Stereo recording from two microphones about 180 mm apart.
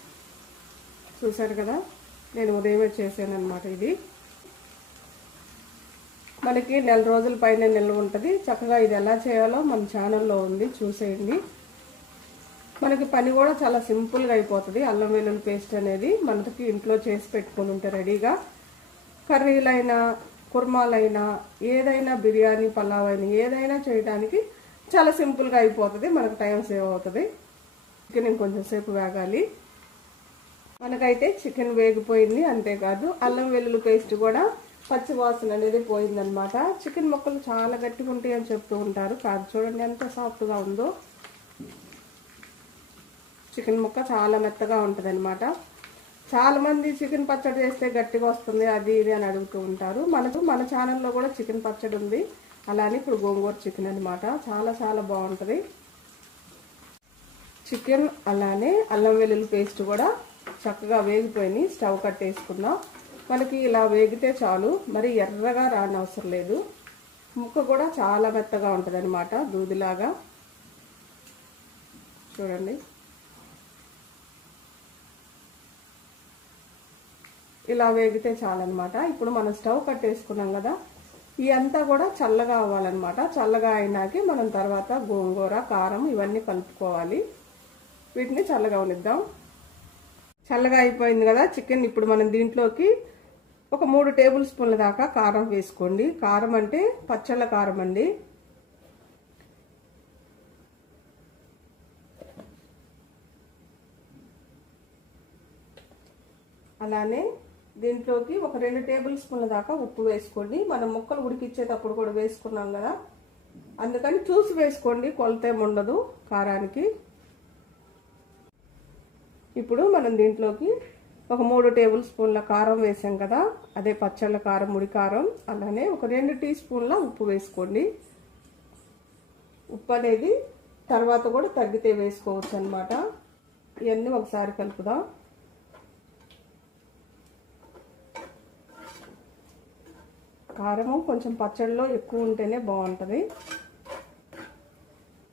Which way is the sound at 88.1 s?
60° left (ahead or behind).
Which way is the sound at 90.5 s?
65° left (ahead or behind).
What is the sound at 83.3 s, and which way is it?
Speech, 60° left (ahead or behind).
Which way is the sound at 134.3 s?
55° left (ahead or behind).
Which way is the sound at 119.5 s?
60° left (ahead or behind).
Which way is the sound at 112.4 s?
35° left (ahead or behind).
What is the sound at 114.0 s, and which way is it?
Speech, 55° left (ahead or behind).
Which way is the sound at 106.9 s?
55° left (ahead or behind).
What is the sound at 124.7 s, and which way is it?
A woman's voice, 55° left (ahead or behind).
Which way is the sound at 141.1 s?
50° left (ahead or behind).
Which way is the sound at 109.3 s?
40° left (ahead or behind).